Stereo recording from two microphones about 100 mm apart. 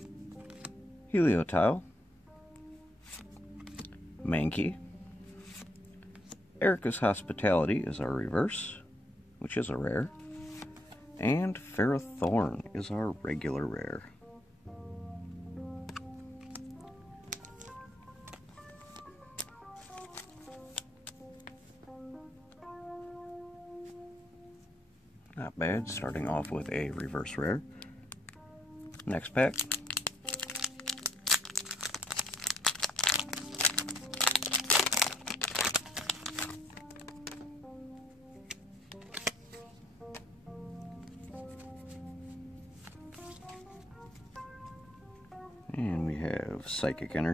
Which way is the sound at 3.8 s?
15° left (ahead or behind).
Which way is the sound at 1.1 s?
20° left (ahead or behind).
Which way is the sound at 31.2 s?
Centre (ahead or behind).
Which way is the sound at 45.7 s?
15° left (ahead or behind).